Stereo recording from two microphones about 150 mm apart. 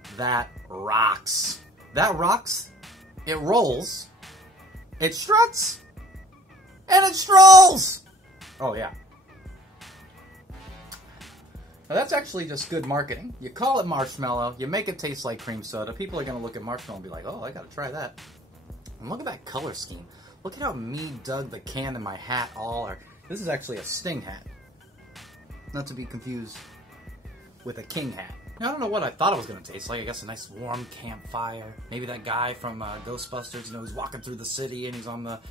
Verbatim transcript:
That rocks. That rocks. It rolls. It struts. And it strolls. Oh, yeah. Now, that's actually just good marketing. You call it marshmallow. You make it taste like cream soda. People are going to look at marshmallow and be like, oh, I got to try that. And look at that color scheme. Look at how me, Doug, the can, and my hat all are. This is actually a Sting hat. Not to be confused with a King hat. Now, I don't know what I thought it was going to taste like. I guess a nice warm campfire. Maybe that guy from uh, Ghostbusters, you know, he's walking through the city and he's on the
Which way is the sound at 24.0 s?
25° right (ahead or behind).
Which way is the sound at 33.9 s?
25° right (ahead or behind).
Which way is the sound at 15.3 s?
Centre (ahead or behind).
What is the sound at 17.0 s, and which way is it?
Speech, 25° right (ahead or behind).